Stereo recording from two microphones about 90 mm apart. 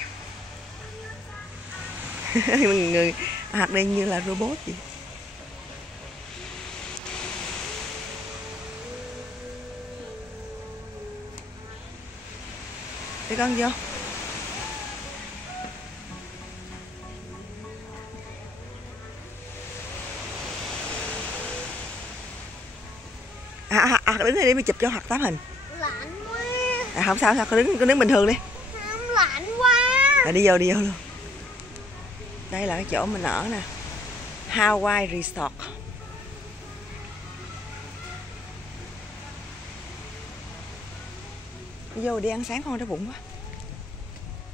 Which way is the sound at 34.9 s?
10° right (ahead or behind).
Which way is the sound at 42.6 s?
15° left (ahead or behind).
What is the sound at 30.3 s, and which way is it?
Speech, 30° right (ahead or behind).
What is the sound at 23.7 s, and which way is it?
Speech, 35° right (ahead or behind).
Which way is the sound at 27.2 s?
5° right (ahead or behind).